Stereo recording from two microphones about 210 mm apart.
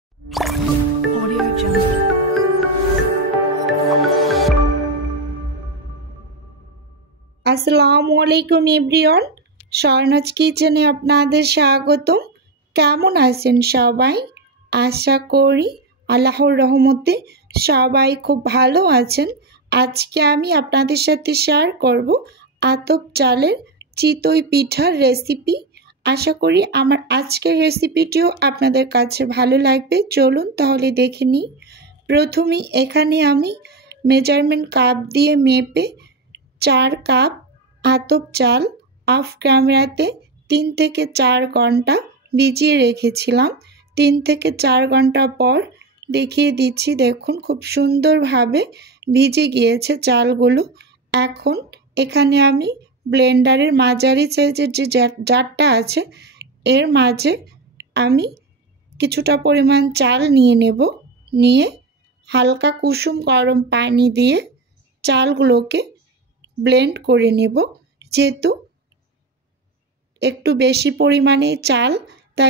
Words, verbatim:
Audio Jungle. আসসালামু আলাইকুম everyone, স্বর্ণজ কিচেনে আপনাদের স্বাগতম। কেমন আছেন সবাই? আশা করি আল্লাহর রহমতে সবাই খুব ভালো আছেন। আজকে আমি আপনাদের সাথে শেয়ার করব আতপ চালের চিতই পিঠার রেসিপি। আশা করি আমার আজকের রেসিপিটিও আপনাদের কাছে ভালো লাগবে। চলুন তাহলে দেখে নিই। প্রথমেই এখানে আমি মেজারমেন্ট কাপ দিয়ে মেপে চার কাপ আতপ চাল অফ ক্যামেরাতে তিন থেকে চার ঘন্টা ভিজিয়ে রেখেছিলাম। তিন থেকে চার ঘন্টা পর দেখিয়ে দিচ্ছি, দেখুন খুব সুন্দরভাবে ভিজে গিয়েছে চালগুলো। এখন এখানে আমি ব্লেন্ডারের মাঝারি সাইজের যে জারটা আছে এর মাঝে আমি কিছুটা পরিমাণ চাল নিয়ে নেব। নিয়ে হালকা কুসুম গরম পানি দিয়ে চালগুলোকে ব্লেন্ড করে নেব। যেহেতু একটু বেশি পরিমাণে চাল, তাই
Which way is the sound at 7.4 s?
50° right (ahead or behind).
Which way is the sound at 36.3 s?
50° right (ahead or behind).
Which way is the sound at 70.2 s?
50° right (ahead or behind).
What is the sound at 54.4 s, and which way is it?
A woman's voice, 50° right (ahead or behind).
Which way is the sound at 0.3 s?
Centre (ahead or behind).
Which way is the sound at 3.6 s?
Centre (ahead or behind).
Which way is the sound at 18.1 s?
50° right (ahead or behind).